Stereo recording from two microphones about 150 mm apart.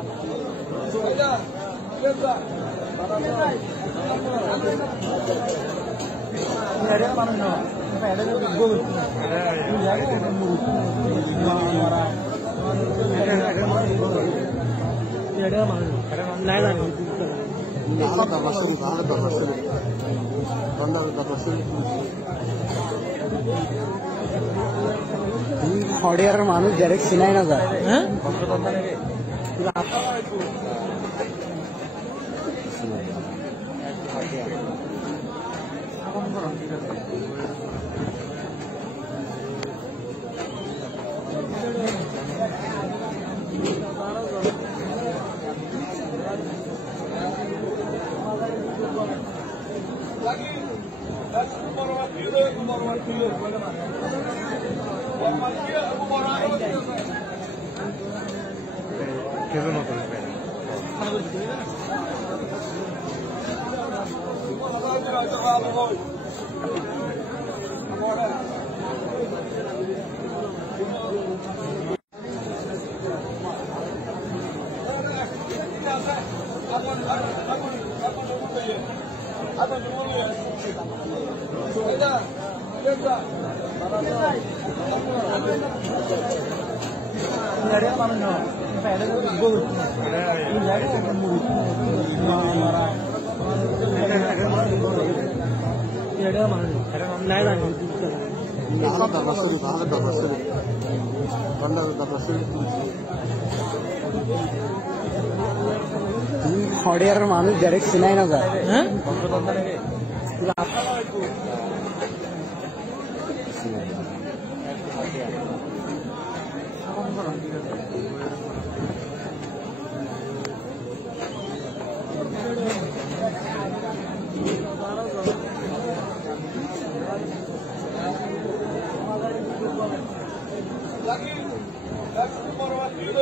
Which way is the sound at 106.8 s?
10° right (ahead or behind).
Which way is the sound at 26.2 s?
10° right (ahead or behind).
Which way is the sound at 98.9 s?
25° right (ahead or behind).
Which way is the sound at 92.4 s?
20° right (ahead or behind).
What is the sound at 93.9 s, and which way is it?
Chatter, 15° right (ahead or behind).